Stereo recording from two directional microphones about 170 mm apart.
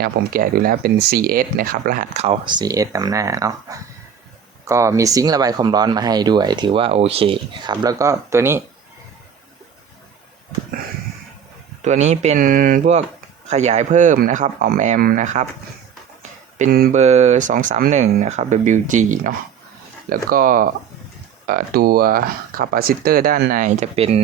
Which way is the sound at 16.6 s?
60° right (ahead or behind).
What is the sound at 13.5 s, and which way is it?
Speech, 40° right (ahead or behind).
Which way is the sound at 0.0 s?
60° right (ahead or behind).